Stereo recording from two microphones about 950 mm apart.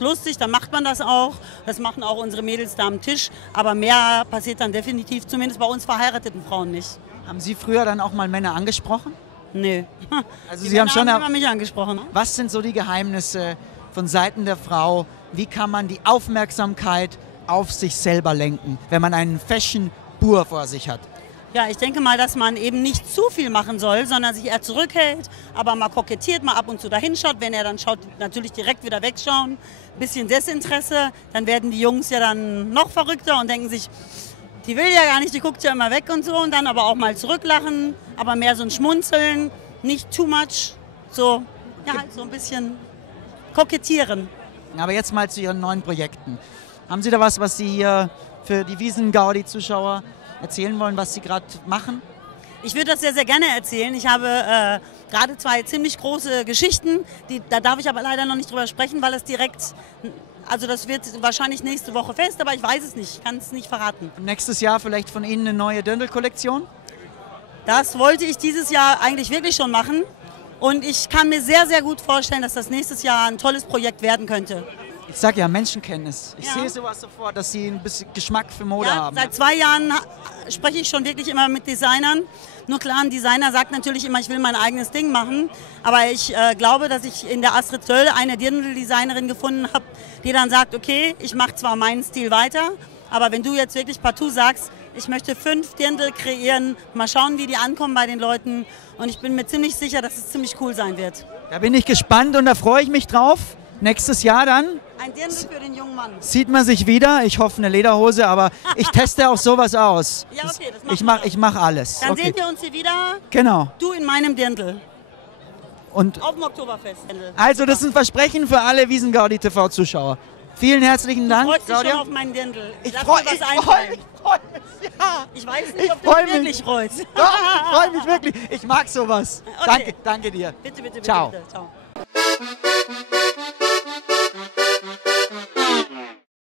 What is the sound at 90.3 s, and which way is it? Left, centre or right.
Speech, left.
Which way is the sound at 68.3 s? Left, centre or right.
Left.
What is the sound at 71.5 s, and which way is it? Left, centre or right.
Speech, left.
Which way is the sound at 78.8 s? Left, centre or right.
Left.